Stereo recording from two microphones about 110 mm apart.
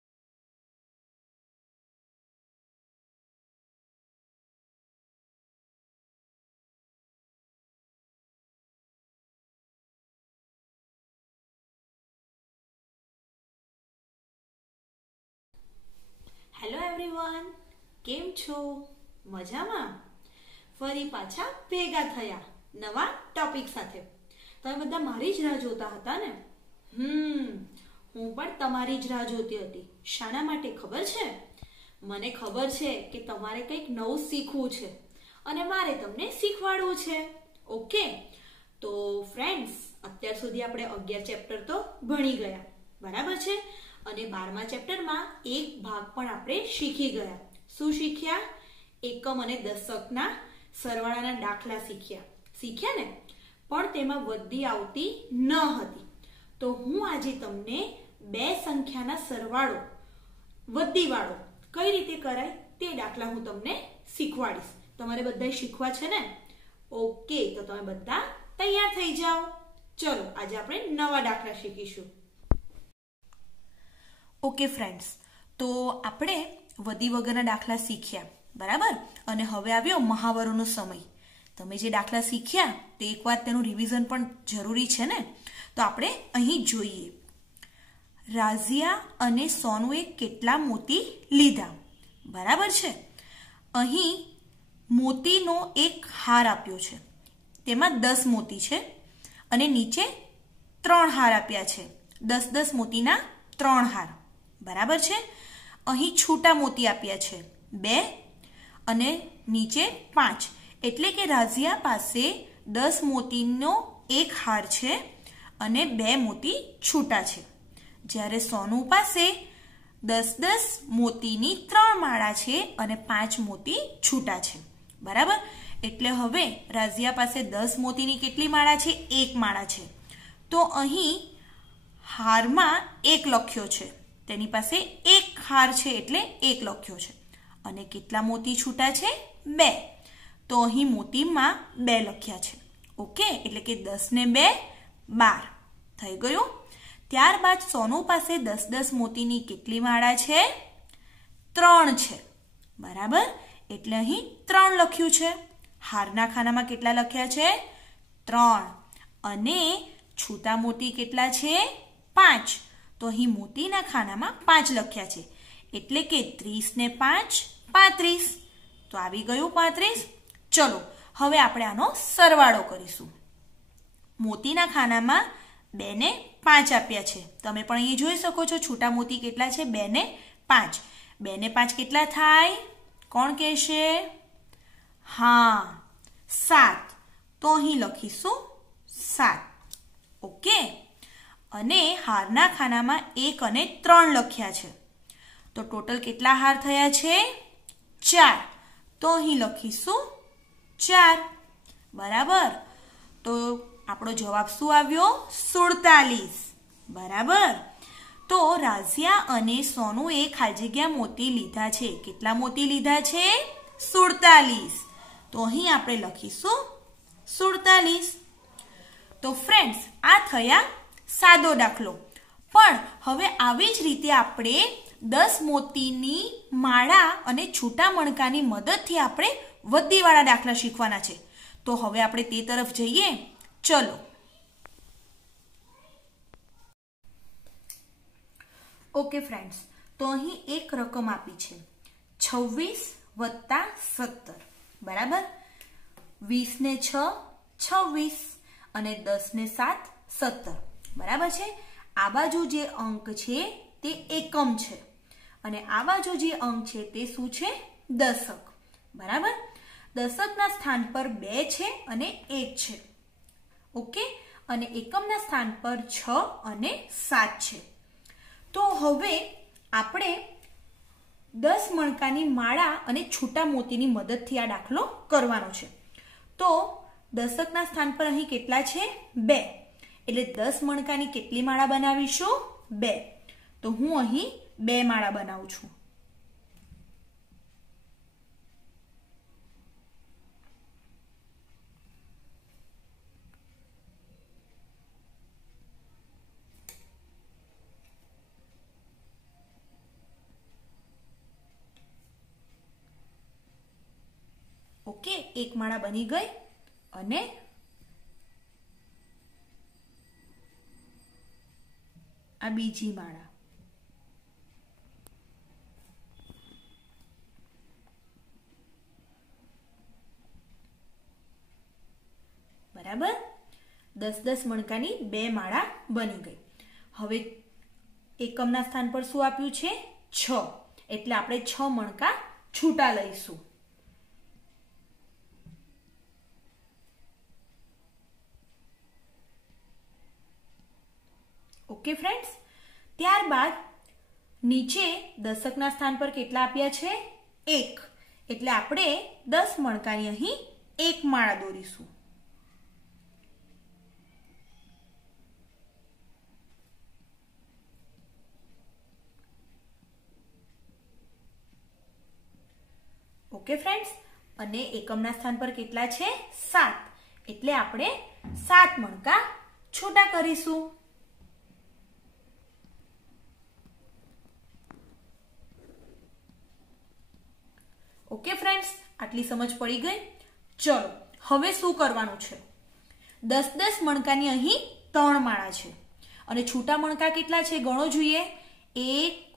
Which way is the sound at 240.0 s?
15° left (ahead or behind).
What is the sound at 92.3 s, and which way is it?
A woman's voice, 5° left (ahead or behind).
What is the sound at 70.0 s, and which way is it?
A woman's voice, centre (ahead or behind).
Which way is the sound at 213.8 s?
20° left (ahead or behind).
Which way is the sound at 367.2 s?
5° right (ahead or behind).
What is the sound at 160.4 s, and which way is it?
A woman's voice, 15° left (ahead or behind).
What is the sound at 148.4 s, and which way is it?
A woman's voice, 15° left (ahead or behind).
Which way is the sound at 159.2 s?
5° left (ahead or behind).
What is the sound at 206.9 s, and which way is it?
A woman's voice, 10° left (ahead or behind).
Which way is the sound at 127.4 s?
20° left (ahead or behind).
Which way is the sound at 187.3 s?
25° left (ahead or behind).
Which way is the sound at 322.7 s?
5° left (ahead or behind).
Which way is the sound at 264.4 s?
10° left (ahead or behind).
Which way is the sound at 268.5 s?
5° left (ahead or behind).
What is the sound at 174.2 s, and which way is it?
A woman's voice, 10° left (ahead or behind).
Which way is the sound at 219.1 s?
15° left (ahead or behind).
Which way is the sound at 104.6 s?
5° left (ahead or behind).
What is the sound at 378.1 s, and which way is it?
A woman's voice, 5° left (ahead or behind).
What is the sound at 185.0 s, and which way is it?
A woman's voice, 5° left (ahead or behind).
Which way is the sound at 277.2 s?
15° left (ahead or behind).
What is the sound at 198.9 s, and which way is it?
A woman's voice, 30° left (ahead or behind).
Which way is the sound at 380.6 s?
10° left (ahead or behind).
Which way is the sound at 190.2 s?
5° left (ahead or behind).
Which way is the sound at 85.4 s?
5° left (ahead or behind).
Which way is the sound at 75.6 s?
Centre (ahead or behind).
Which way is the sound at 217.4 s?
35° left (ahead or behind).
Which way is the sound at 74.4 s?
15° left (ahead or behind).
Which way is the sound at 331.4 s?
Centre (ahead or behind).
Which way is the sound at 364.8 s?
Centre (ahead or behind).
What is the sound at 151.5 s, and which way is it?
A woman's voice, 15° left (ahead or behind).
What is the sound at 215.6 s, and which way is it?
A woman's voice, 35° left (ahead or behind).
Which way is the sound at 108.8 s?
10° left (ahead or behind).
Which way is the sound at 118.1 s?
15° left (ahead or behind).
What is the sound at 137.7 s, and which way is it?
A woman's voice, 10° left (ahead or behind).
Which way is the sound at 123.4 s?
15° left (ahead or behind).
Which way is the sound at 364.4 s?
10° left (ahead or behind).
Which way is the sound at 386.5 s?
10° left (ahead or behind).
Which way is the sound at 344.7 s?
10° left (ahead or behind).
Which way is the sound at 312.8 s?
10° left (ahead or behind).